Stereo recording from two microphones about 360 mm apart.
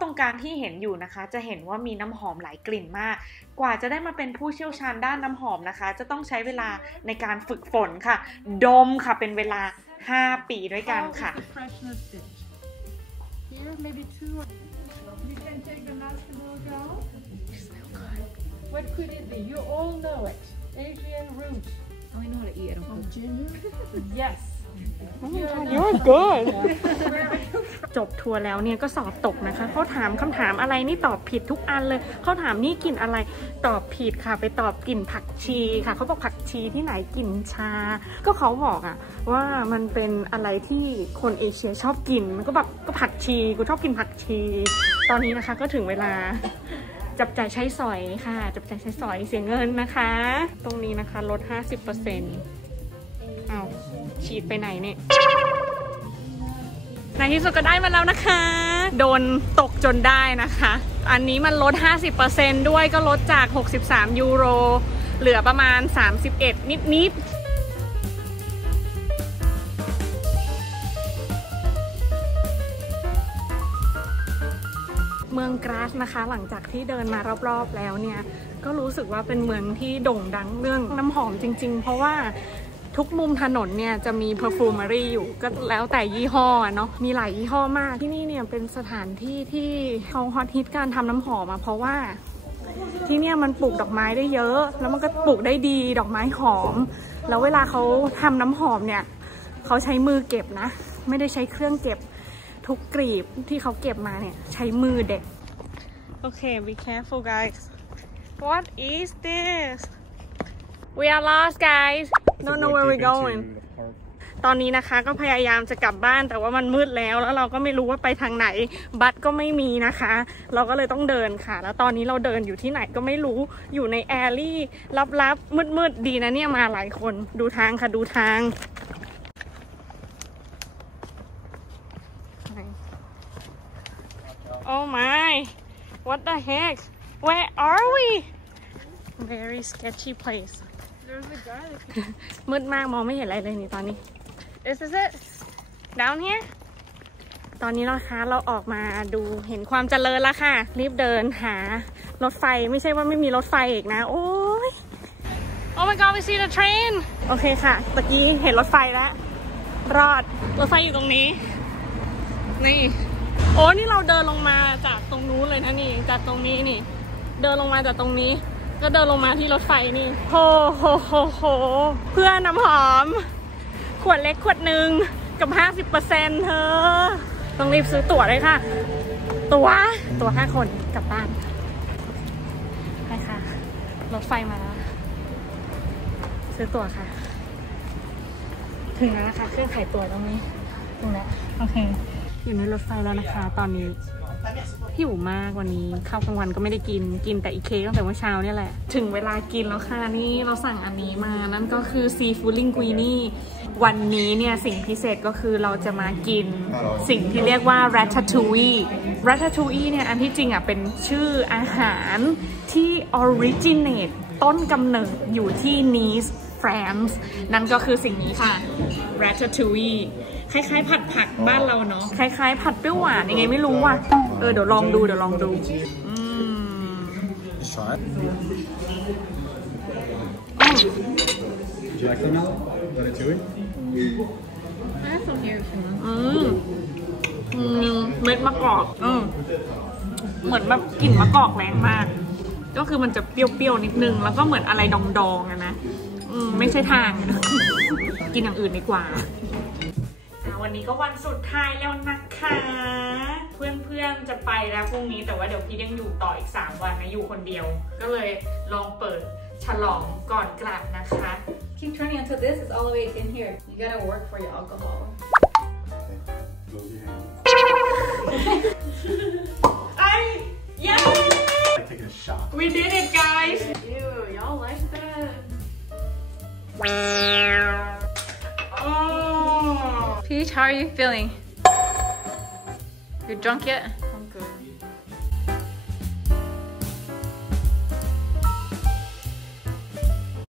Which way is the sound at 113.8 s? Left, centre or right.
Right.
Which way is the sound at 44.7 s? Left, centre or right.
Centre.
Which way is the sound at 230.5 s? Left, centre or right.
Centre.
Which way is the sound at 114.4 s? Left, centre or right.
Centre.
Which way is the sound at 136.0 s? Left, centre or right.
Centre.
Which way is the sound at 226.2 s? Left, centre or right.
Centre.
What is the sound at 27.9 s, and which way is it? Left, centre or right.
A woman's voice, centre.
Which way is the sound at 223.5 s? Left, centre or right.
Centre.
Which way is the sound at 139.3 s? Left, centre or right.
Centre.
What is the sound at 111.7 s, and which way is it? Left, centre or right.
Plop, centre.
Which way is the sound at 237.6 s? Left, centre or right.
Centre.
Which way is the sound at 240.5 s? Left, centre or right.
Centre.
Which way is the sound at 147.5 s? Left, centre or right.
Centre.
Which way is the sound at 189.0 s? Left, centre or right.
Right.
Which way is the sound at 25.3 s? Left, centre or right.
Centre.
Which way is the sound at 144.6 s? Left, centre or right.
Centre.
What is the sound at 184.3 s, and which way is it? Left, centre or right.
Speech, centre.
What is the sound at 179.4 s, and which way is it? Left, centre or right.
Speech, centre.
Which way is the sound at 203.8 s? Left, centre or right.
Centre.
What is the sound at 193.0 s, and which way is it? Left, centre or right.
Speech, centre.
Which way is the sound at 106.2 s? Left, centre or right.
Centre.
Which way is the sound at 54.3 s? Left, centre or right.
Centre.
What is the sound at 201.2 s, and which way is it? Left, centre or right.
A woman's voice, centre.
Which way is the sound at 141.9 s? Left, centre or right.
Centre.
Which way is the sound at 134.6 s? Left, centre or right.
Centre.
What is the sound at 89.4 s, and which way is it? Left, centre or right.
A woman's voice, centre.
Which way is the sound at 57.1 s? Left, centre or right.
Centre.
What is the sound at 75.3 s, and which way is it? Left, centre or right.
Speech, centre.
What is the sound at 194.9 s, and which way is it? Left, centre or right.
Speech, centre.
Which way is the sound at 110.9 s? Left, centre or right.
Centre.